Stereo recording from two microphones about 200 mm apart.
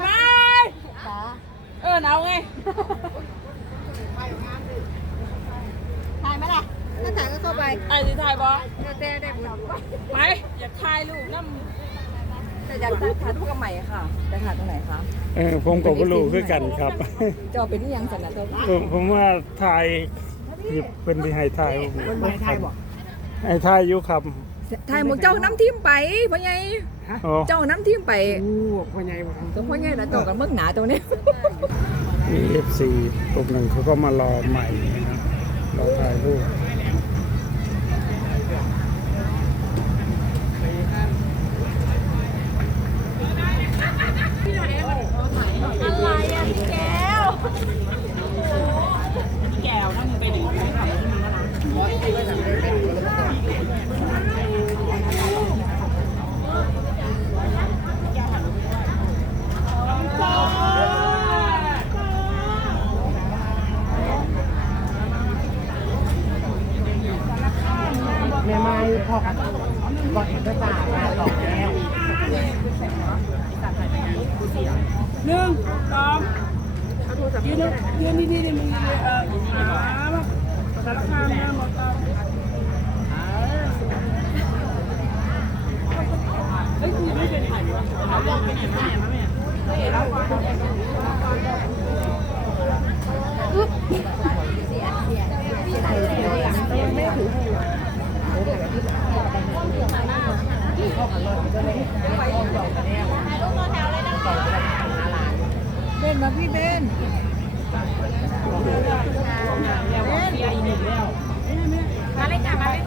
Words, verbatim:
เออเอาไงถ่ายไหมล่ะถ้าถ่ายก็เข้าไปไอ้ที่ถ่ายบอแต่ได้หมดไปอยากถ่ายลูกน้ำแต่อยากถ่ายรูปกับใหม่ค่ะจะถ่ายตรงไหนคะเออผมกับลูกคือกันครับจะเป็นที่ยังสันนะตัวผมว่าถ่ายหยิบเป็นที่ให้ถ่ายคนใหม่ถ่ายบอกให้ถ่ายอยู่ครับถ่ายหมดเจ้าน้ำทิมไปพ่อใหญ่เจ้าน้ำทิมไปพ่อใหญ่ตัวพ่อใหญ่แล้วเจ้ากันเมื่อหนาตัวนี้มีเอฟซีกลุ่มหนึ่งเขาก็มารอใหม่นะรอถ่ายรูปอะไรอ่ะพี่แก้วพี่แก้วถ้ามึงไปดื่มไปขับที่มึงก็รักแม่ไม่พอกันก่อนเห็นก็ตาหลอกแล้วหนึ่งสองยืนยืนนี่นี่มึงเออมาสารคามนะมอเตอร์เฮ้ยคุณยังไม่เป็นถ่ายอยู่เขาบอกเป็นยังไงมาแม่ไม่เห็นแล้วอึ๊บเสียเสียเสียเสียไม่ถือเบนมาพี่เบนมาเลยจ้ะมาเลย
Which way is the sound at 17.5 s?
30° right (ahead or behind).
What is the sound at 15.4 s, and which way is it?
Speech, 40° left (ahead or behind).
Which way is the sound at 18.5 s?
40° left (ahead or behind).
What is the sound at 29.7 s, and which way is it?
Speech, 65° right (ahead or behind).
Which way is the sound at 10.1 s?
25° right (ahead or behind).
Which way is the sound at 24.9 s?
50° right (ahead or behind).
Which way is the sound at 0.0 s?
45° right (ahead or behind).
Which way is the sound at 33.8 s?
45° left (ahead or behind).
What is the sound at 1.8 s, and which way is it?
Vehicle, 25° right (ahead or behind).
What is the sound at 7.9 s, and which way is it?
Speech, 25° right (ahead or behind).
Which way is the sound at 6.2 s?
30° left (ahead or behind).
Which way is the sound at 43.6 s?
55° left (ahead or behind).